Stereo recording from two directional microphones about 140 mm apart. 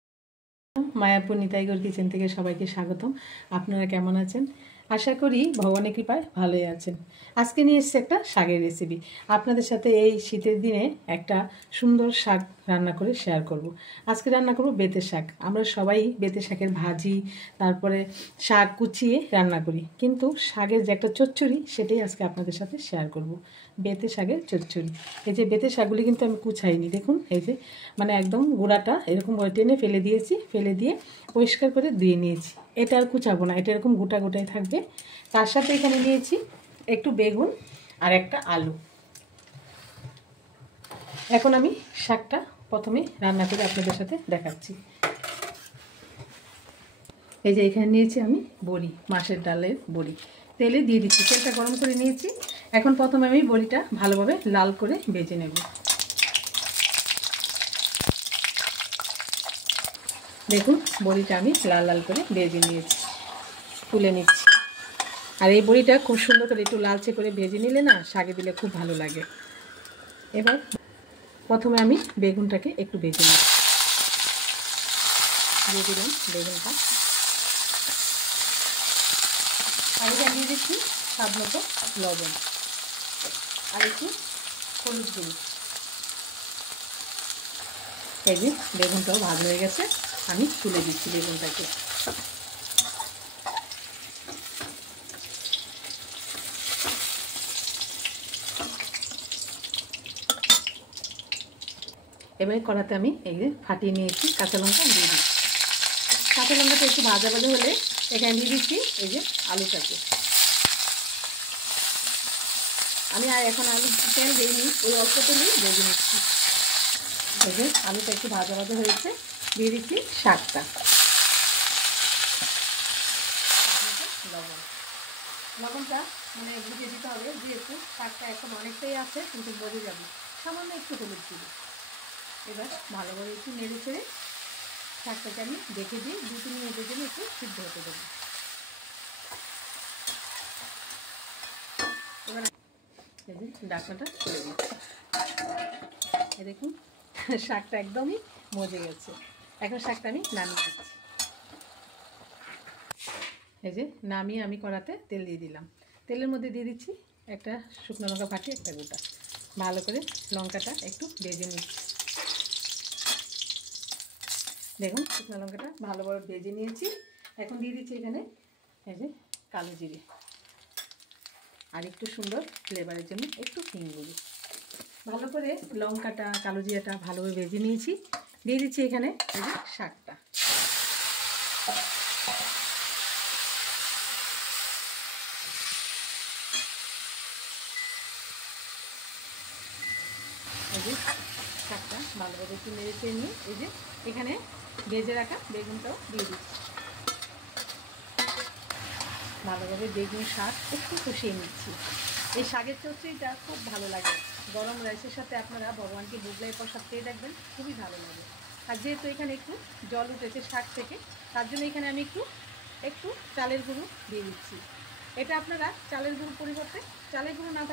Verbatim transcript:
Mayapur নিতাইগড় kitchen থেকে সবাইকে স্বাগতম। আপনারা কেমন আছেন? আশা করি ভগবানের কৃপায় ভালোই আছেন। আজকে নিয়ে এসেছি একটা শাকের রেসিপি। আপনাদের সাথে এই শীতের দিনে একটা সুন্দর শাক রান্না করে শেয়ার করব। আজকে রান্না করব বেতের শাক। আমরা সবাই বেতের শাকের ভাজি, তারপরে শাক কুচিয়ে রান্না করি, কিন্তু শাকের যে একটা চচ্চড়ি সেটাই আজকে আপনাদের সাথে শেয়ার করব। বেতের শাকের চচ্চড়ি। এই যে বেতের শাকগুলি কিন্তু আমি কুচাইনি, দেখুন এই যে মানে একদম গুঁড়াটা এরকম টেনে ফেলে দিয়েছি, ফেলে দিয়ে পরিষ্কার করে ধুয়ে নিয়েছি। এটা আর কুচাবো না, এটা এরকম গোটা গোটাই থাকবে। তার সাথে এখানে নিয়েছি একটু বেগুন আর একটা আলু। এখন আমি শাকটা প্রথমে রান্না করে আপনাদের সাথে দেখাচ্ছি। এই যে এখানে নিয়েছি আমি বড়ি, মাছের ডালের বড়ি, তেলে দিয়ে দিচ্ছি। তেলটা গরম করে নিয়েছি। এখন প্রথমে আমি বড়িটা ভালোভাবে লাল করে ভেজে নেব। দেখুন বড়িটা আমি লাল লাল করে ভেজে নিয়েছি, তুলে নিচ্ছি। আর এই বড়িটা খুব সুন্দর করে একটু লালচে করে ভেজে নিলে না শাকে দিলে খুব ভালো লাগে। এবার প্রথমে আমি বেগুনটাকে একটু ভেজে নিই, দিয়ে দিলাম বেগুনটা। আর এটা দিয়ে দিচ্ছি স্বাদ মতো লবণ আর একটু হলুদ গুঁড়ো। এই যে বেগুনটাও ভালো হয়ে গেছে, আমি তুলে দিচ্ছি বেগুনটাকে। এবারে কড়াতে আমি এই যে ফাটিয়ে নিয়েছি কাঁচা লঙ্কা দিয়ে দিচ্ছি। কাঁচা লঙ্কাটা একটু ভাজা ভাজা হলে এখানে দিয়ে দিচ্ছি এই যে আলুটাকে। আমি আর এখন আলু তেল দিইনি, ওই অল্প তেলেই ভেজে নিচ্ছি। এই যে আলুটা একটু ভাজা ভাজা হয়েছে, দিয়ে দিচ্ছি শাকটা। লবণ লবণটা মানে বুঝে দিতে হবে, যেহেতু শাকটা এখন অনেকটাই আছে কিন্তু বোঝে যাবে। সামান্য একটু হলুদ দিবি। এবার ভালোভাবে একটু নেড়ে ছেড়ে শাকটাকে আমি দেখে দিই, দু তিন মিনিটের জন্য একটু সিদ্ধ হতে দেবো। এবার এই যে ডাকনাটা খুলে দিচ্ছি। এই দেখুন শাকটা একদমই মজে গেছে। এখন শাকটা আমি নামিয়ে দিচ্ছি। এই যে নামিয়ে আমি কড়াতে তেল দিয়ে দিলাম। তেলের মধ্যে দিয়ে দিচ্ছি একটা শুকনো লঙ্কা ফাটি, একটা গোটা। ভালো করে লঙ্কাটা একটু ভেজে নিচ্ছি। দেখুন শুকনো লঙ্কাটা ভালোভাবে ভেজে নিয়েছি। এখন দিয়ে দিচ্ছি এখানে এই যে কালো জিরে আর একটু সুন্দর ফ্লেভারের জন্য একটু হিংগুড়ি। ভালো করে লঙ্কাটা কালো জিরাটা ভালোভাবে ভেজে নিয়েছি। দিয়ে দিচ্ছি এখানে এই যে শাকটা। এই যে শাকটা ভালোভাবে একটু নেড়ে চেড়ে নিয়ে এই যে এখানে ভেজে রাখা বেগুনটাও দিয়ে দিচ্ছি। ভালোভাবে বেগুন শাক একটু কষিয়ে নিচ্ছি। এই শাকের চচ্চড়িটা খুব ভালো লাগে। গরম রাইসের সাথে আপনারা ভগবানকে বুগলাই প্রসাদ খেয়ে দেখবেন, খুবই ভালো লাগে। আর যেহেতু এখানে একটু জল উঠেছে শাক থেকে, তার জন্য এখানে আমি একটু একটু চালের গুঁড়ো দিয়ে দিচ্ছি। এটা আপনারা চালের গুঁড়োর পরিবর্তে চালের গুঁড়ো না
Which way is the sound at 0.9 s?
45° right (ahead or behind).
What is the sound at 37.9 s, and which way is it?
Speech, 50° right (ahead or behind).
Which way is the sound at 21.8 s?
40° right (ahead or behind).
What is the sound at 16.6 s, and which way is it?
Speech, 65° right (ahead or behind).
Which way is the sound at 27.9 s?
35° right (ahead or behind).